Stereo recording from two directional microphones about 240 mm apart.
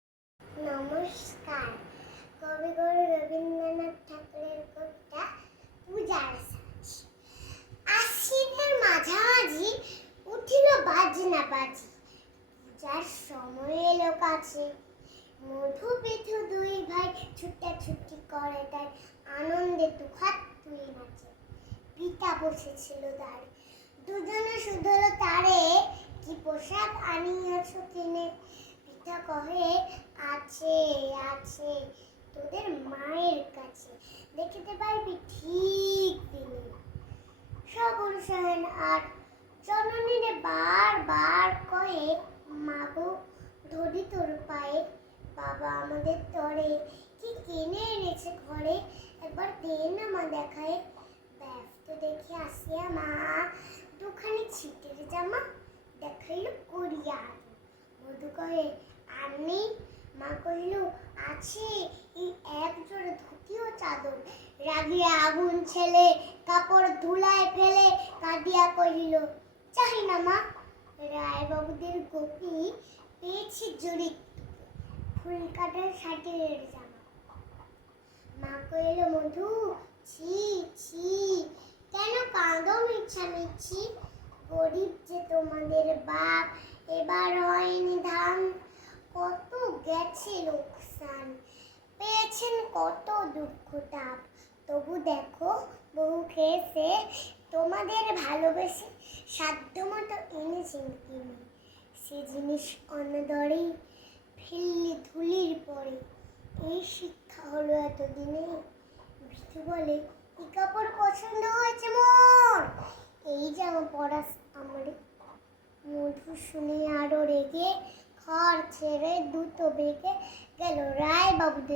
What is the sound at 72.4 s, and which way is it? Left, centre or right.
A child's voice, centre.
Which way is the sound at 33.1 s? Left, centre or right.
Centre.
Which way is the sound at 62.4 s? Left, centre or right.
Centre.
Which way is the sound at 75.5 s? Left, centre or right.
Centre.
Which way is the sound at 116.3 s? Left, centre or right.
Centre.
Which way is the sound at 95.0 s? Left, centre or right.
Centre.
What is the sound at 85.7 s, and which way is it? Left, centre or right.
A child's voice, centre.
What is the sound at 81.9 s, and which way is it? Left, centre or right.
Child singing, centre.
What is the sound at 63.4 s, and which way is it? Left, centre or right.
A child's voice, centre.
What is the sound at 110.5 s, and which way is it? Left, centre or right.
A child's voice, centre.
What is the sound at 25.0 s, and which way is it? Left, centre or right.
Child singing, centre.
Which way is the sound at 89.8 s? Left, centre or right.
Centre.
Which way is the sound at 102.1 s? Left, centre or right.
Centre.